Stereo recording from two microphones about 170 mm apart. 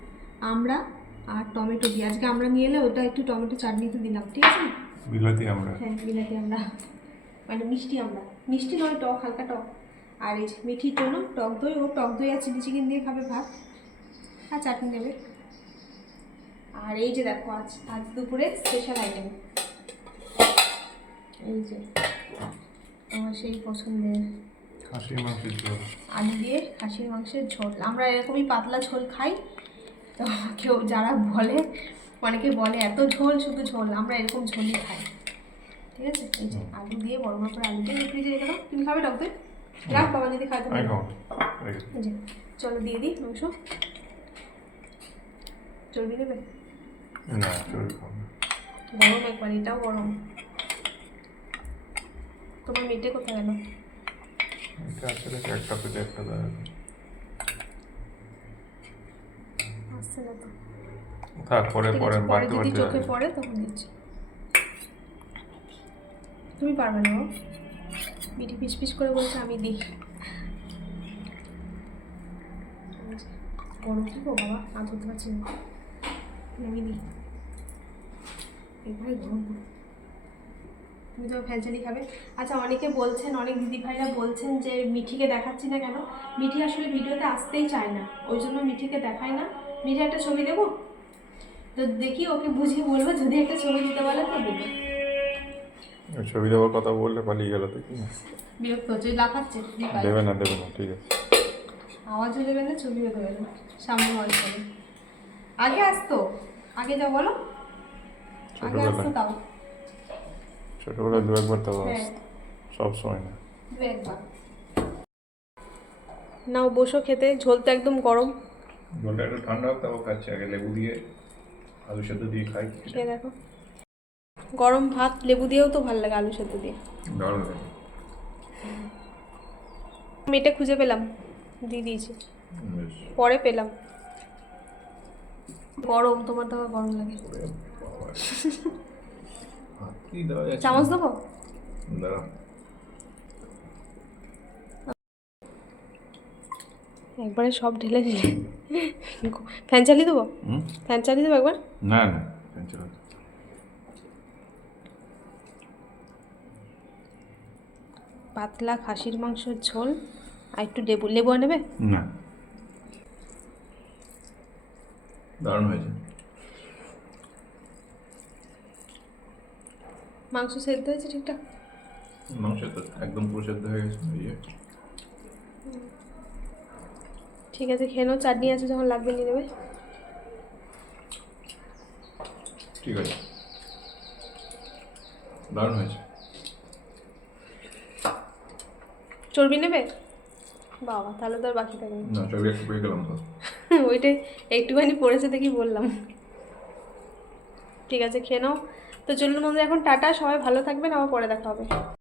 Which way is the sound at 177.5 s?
10° left (ahead or behind).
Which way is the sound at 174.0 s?
10° left (ahead or behind).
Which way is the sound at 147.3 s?
5° left (ahead or behind).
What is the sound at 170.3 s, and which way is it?
A woman's voice, centre (ahead or behind).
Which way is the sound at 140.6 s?
10° left (ahead or behind).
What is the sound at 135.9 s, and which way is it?
A woman's voice, 10° left (ahead or behind).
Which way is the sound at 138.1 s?
5° left (ahead or behind).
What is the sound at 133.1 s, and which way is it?
A woman's voice, centre (ahead or behind).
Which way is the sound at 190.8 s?
5° left (ahead or behind).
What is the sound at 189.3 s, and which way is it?
A woman's voice, 5° left (ahead or behind).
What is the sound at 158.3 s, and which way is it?
A woman's voice, 5° left (ahead or behind).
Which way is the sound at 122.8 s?
Centre (ahead or behind).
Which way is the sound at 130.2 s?
Centre (ahead or behind).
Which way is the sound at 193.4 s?
Centre (ahead or behind).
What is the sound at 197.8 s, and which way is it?
A woman's voice, 5° left (ahead or behind).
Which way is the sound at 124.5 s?
Centre (ahead or behind).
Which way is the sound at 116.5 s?
Centre (ahead or behind).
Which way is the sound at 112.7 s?
25° right (ahead or behind).